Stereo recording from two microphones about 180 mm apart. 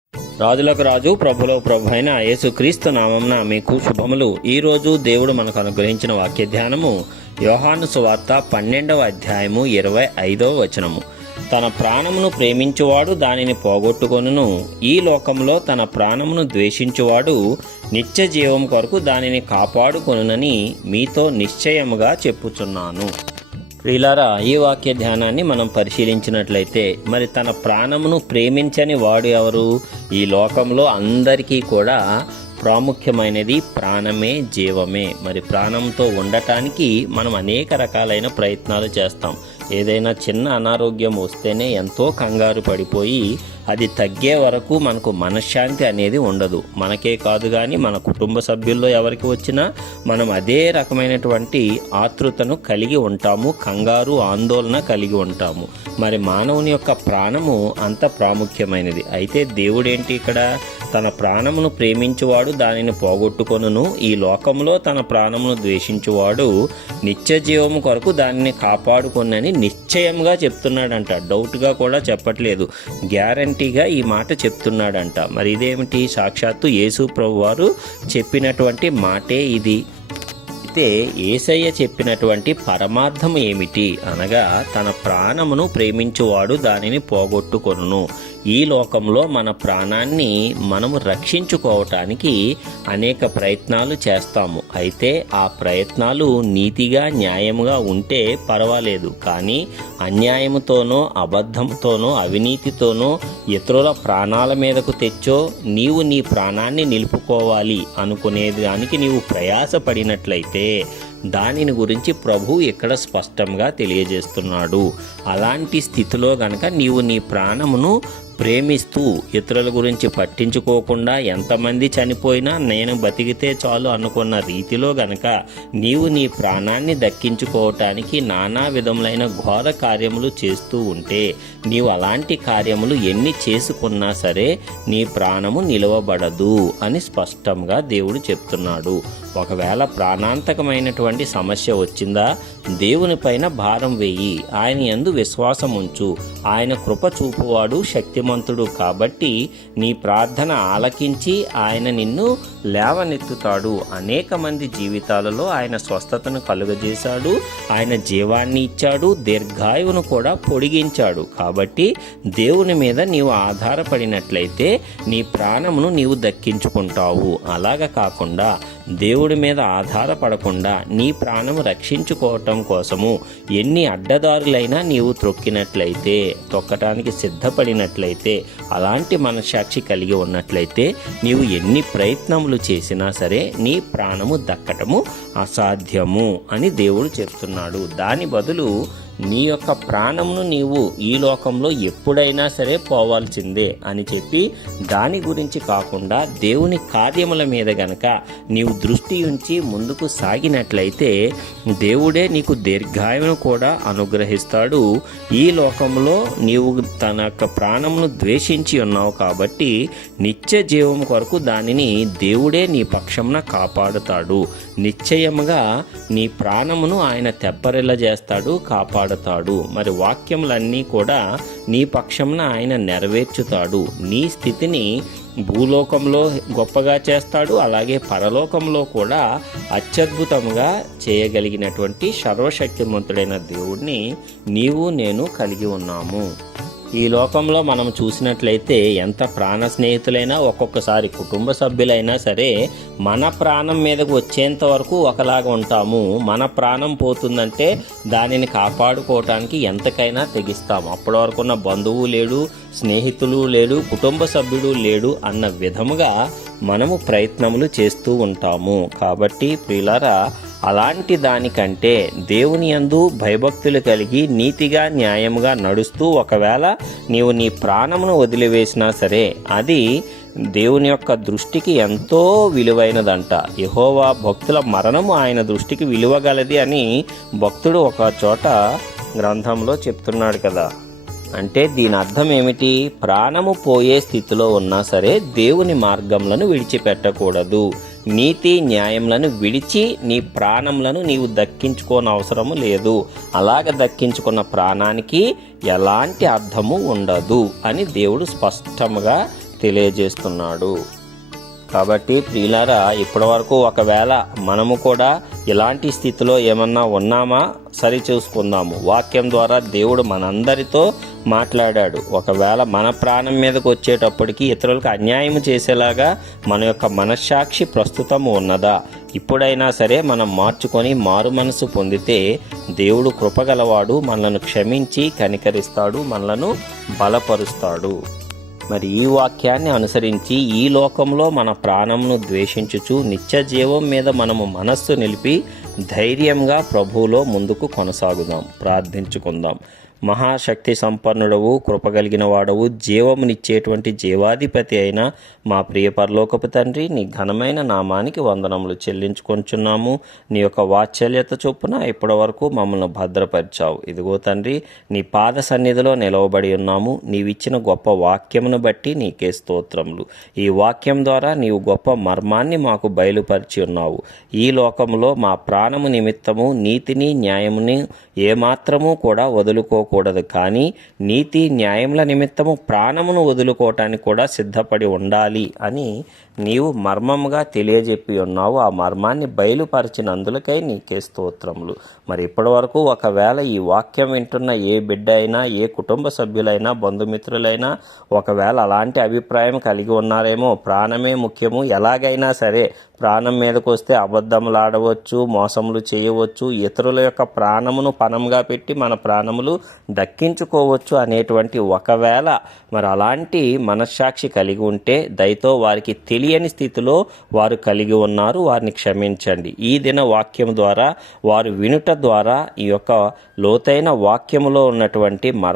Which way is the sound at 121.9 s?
50° right (ahead or behind).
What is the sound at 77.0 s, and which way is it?
Speech, 60° right (ahead or behind).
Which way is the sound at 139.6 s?
35° right (ahead or behind).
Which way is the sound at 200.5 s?
60° right (ahead or behind).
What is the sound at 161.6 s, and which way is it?
Speech, 45° right (ahead or behind).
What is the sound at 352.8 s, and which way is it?
Speech, 40° right (ahead or behind).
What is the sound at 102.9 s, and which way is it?
Speech, 40° right (ahead or behind).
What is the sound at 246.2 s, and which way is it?
Speech, 30° right (ahead or behind).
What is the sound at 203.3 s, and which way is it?
Speech, 70° right (ahead or behind).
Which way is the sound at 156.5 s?
15° right (ahead or behind).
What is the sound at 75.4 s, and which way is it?
Speech, 75° right (ahead or behind).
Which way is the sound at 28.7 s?
45° right (ahead or behind).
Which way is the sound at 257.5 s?
60° right (ahead or behind).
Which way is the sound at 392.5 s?
20° right (ahead or behind).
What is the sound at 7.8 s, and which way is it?
Speech, 65° right (ahead or behind).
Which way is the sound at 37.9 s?
40° right (ahead or behind).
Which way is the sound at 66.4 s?
65° right (ahead or behind).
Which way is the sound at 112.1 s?
75° right (ahead or behind).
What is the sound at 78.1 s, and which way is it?
Speech, 70° right (ahead or behind).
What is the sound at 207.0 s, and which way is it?
Speech, 55° right (ahead or behind).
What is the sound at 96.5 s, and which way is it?
Speech, 90° right.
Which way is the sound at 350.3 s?
40° right (ahead or behind).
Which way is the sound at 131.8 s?
40° right (ahead or behind).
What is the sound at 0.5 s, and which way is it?
Speech, 55° right (ahead or behind).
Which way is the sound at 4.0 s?
75° right (ahead or behind).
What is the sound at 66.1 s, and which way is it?
Speech, 55° right (ahead or behind).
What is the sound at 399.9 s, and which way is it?
Speech, 10° right (ahead or behind).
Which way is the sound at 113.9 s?
50° right (ahead or behind).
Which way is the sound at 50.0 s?
70° right (ahead or behind).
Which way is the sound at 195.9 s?
45° right (ahead or behind).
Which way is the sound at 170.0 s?
55° right (ahead or behind).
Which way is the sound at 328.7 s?
15° right (ahead or behind).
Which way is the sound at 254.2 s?
45° right (ahead or behind).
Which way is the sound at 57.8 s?
50° right (ahead or behind).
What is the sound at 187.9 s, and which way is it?
Speech, centre (ahead or behind).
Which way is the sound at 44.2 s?
60° right (ahead or behind).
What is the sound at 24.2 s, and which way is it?
Speech, 30° right (ahead or behind).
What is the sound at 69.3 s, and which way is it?
Speech, 75° right (ahead or behind).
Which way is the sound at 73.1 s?
65° right (ahead or behind).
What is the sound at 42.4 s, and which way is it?
Speech, 45° right (ahead or behind).